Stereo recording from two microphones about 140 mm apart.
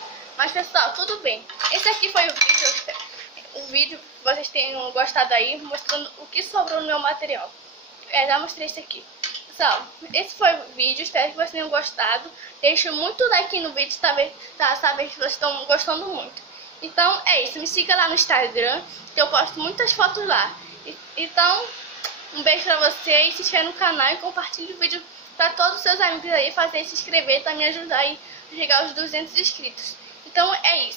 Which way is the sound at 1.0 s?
10° left (ahead or behind).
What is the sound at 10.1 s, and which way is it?
A woman's voice, 15° left (ahead or behind).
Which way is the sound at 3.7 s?
15° left (ahead or behind).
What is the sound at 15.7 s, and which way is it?
A woman's voice, 15° left (ahead or behind).